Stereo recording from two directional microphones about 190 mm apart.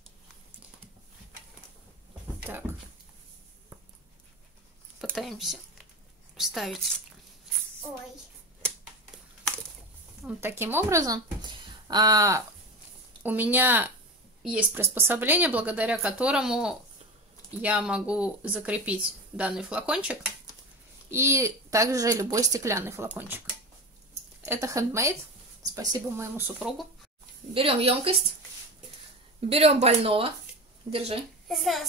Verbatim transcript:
Так, пытаемся вставить. Ой. Вот таким образом. А, у меня есть приспособление, благодаря которому я могу закрепить данный флакончик и также любой стеклянный флакончик. Это handmade. Спасибо моему супругу. Берем емкость, берем больного. Держи.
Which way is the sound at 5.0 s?
Centre (ahead or behind).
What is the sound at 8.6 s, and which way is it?
Typewriter, 5° left (ahead or behind).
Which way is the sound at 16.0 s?
5° right (ahead or behind).